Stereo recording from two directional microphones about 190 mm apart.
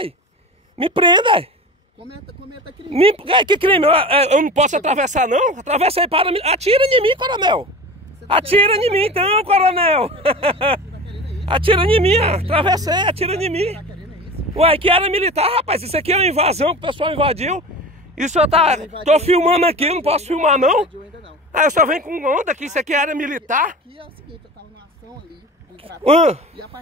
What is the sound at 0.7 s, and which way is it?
Speech, 25° right (ahead or behind).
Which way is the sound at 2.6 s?
30° right (ahead or behind).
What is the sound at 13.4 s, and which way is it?
Speech, 35° right (ahead or behind).